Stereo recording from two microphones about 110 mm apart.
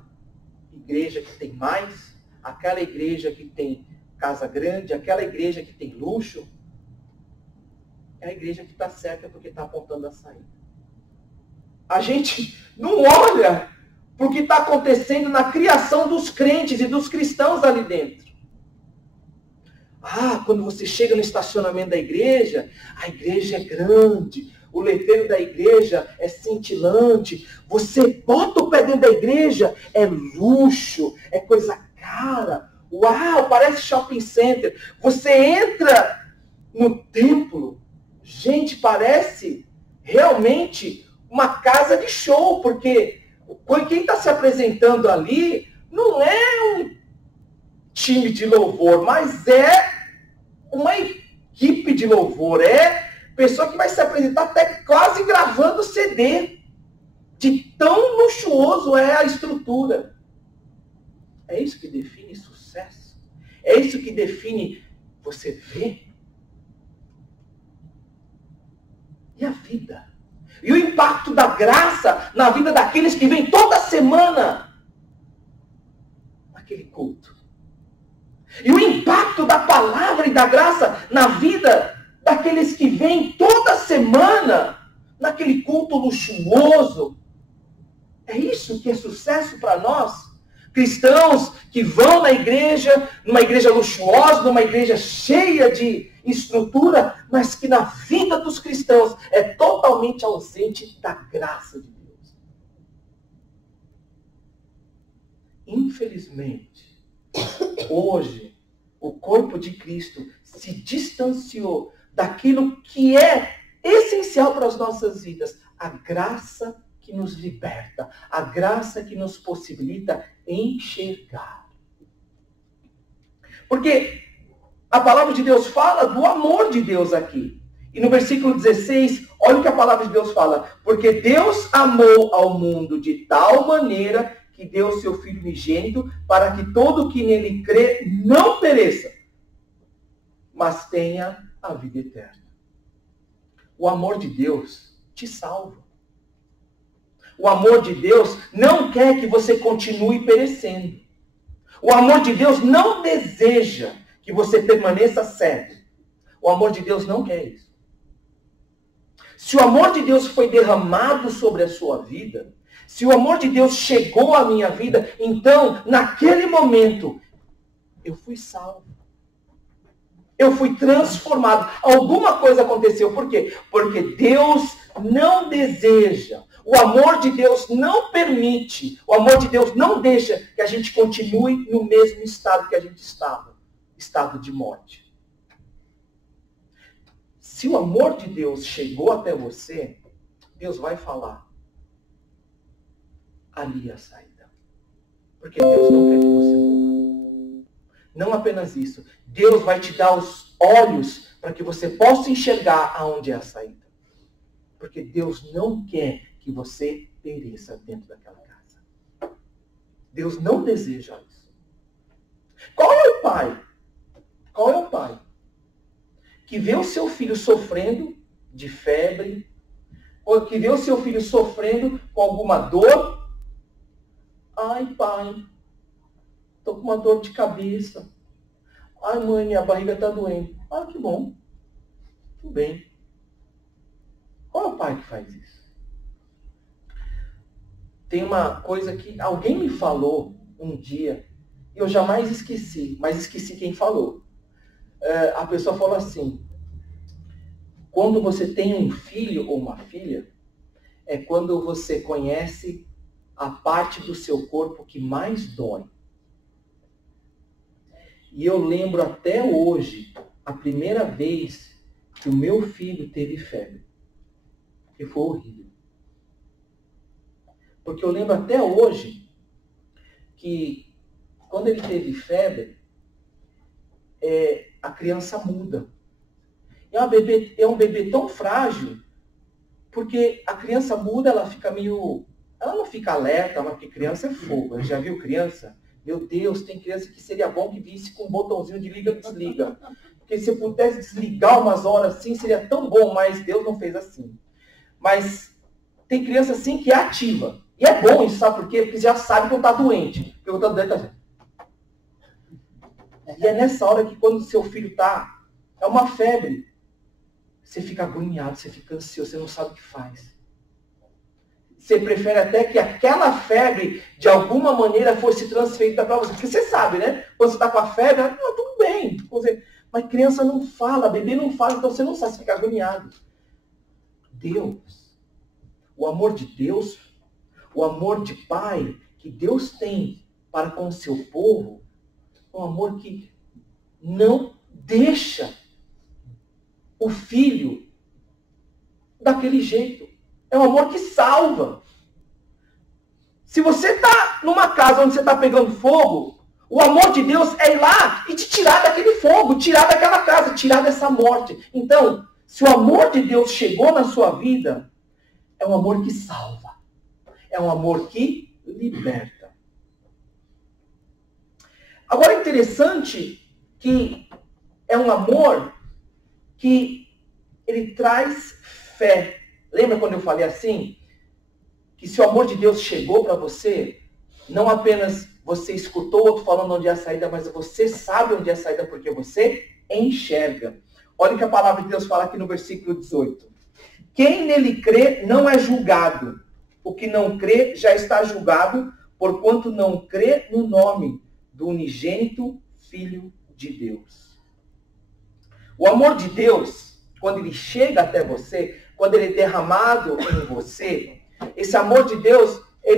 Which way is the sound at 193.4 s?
5° left (ahead or behind).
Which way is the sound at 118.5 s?
Centre (ahead or behind).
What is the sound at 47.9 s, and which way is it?
Speech, 5° left (ahead or behind).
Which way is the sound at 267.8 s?
Centre (ahead or behind).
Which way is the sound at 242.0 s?
5° left (ahead or behind).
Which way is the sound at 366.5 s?
5° left (ahead or behind).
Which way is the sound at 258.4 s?
Centre (ahead or behind).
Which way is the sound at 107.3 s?
30° right (ahead or behind).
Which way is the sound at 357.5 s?
Centre (ahead or behind).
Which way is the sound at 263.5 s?
15° left (ahead or behind).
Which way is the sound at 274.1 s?
Centre (ahead or behind).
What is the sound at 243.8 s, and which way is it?
A man's voice, centre (ahead or behind).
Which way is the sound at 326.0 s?
Centre (ahead or behind).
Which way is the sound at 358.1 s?
Centre (ahead or behind).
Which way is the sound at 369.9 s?
Centre (ahead or behind).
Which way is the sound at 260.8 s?
Centre (ahead or behind).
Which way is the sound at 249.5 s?
Centre (ahead or behind).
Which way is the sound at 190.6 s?
5° left (ahead or behind).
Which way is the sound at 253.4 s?
Centre (ahead or behind).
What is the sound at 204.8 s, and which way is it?
A man's voice, centre (ahead or behind).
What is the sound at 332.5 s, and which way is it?
Speech, centre (ahead or behind).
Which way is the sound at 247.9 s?
Centre (ahead or behind).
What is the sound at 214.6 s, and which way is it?
Speech, centre (ahead or behind).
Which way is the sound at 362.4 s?
5° left (ahead or behind).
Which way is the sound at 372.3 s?
5° left (ahead or behind).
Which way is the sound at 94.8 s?
5° left (ahead or behind).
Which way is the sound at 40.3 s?
Centre (ahead or behind).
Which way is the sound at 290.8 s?
Centre (ahead or behind).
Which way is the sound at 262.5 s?
Centre (ahead or behind).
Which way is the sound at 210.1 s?
5° left (ahead or behind).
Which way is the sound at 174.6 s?
Centre (ahead or behind).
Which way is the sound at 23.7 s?
Centre (ahead or behind).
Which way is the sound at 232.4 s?
55° left (ahead or behind).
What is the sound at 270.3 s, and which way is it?
Speech, centre (ahead or behind).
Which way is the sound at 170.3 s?
5° left (ahead or behind).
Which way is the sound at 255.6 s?
30° left (ahead or behind).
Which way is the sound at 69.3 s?
Centre (ahead or behind).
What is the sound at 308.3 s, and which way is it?
Speech, 5° left (ahead or behind).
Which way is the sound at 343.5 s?
5° left (ahead or behind).